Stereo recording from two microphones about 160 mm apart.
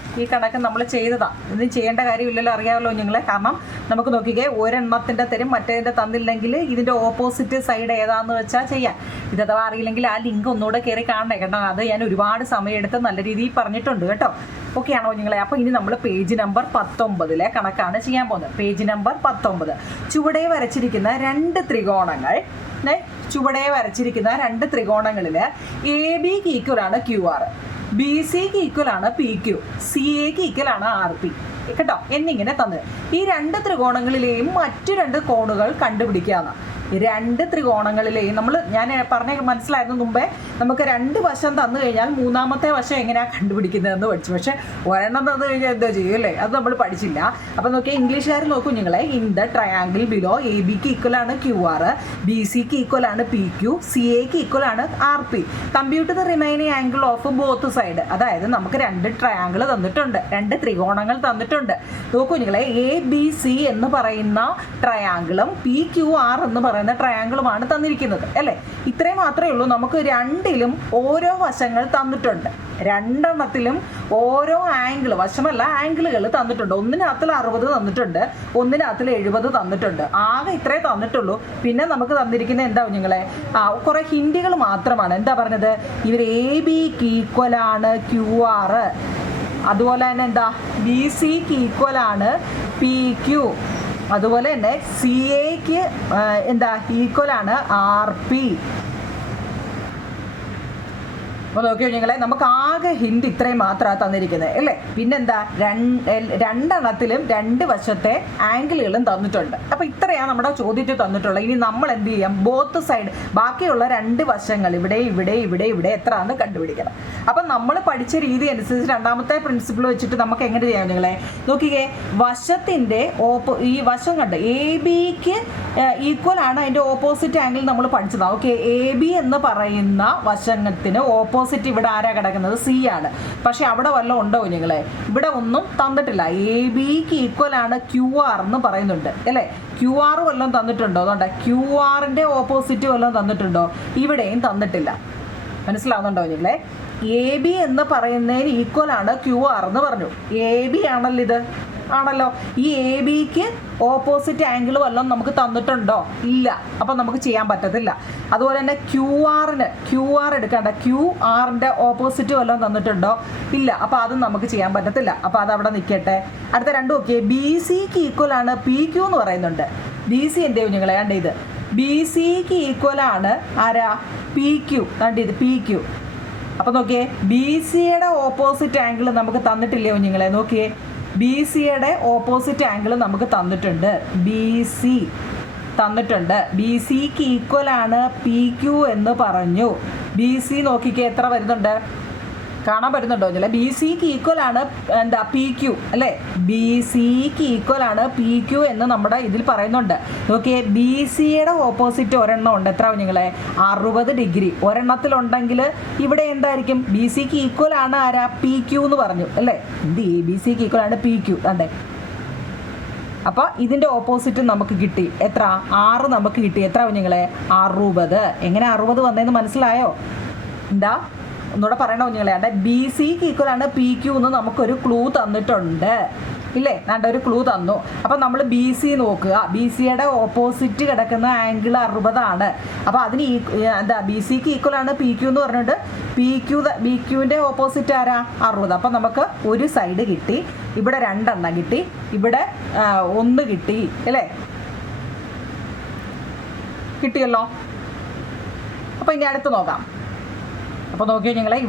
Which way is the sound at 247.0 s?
20° left (ahead or behind).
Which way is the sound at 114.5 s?
20° left (ahead or behind).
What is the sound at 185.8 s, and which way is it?
A woman's voice, 40° left (ahead or behind).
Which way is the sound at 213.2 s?
30° left (ahead or behind).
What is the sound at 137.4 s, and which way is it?
A woman's voice, 25° left (ahead or behind).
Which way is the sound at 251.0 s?
30° left (ahead or behind).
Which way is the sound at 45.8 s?
15° left (ahead or behind).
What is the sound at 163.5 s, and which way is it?
A woman's voice, 20° left (ahead or behind).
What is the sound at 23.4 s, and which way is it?
A woman's voice, 25° left (ahead or behind).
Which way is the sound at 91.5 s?
25° left (ahead or behind).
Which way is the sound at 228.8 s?
30° left (ahead or behind).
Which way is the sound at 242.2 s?
35° left (ahead or behind).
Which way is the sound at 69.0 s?
25° left (ahead or behind).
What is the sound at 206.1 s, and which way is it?
A woman's voice, 35° left (ahead or behind).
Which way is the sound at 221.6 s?
25° left (ahead or behind).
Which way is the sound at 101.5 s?
25° left (ahead or behind).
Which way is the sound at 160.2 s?
30° left (ahead or behind).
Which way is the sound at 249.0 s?
25° left (ahead or behind).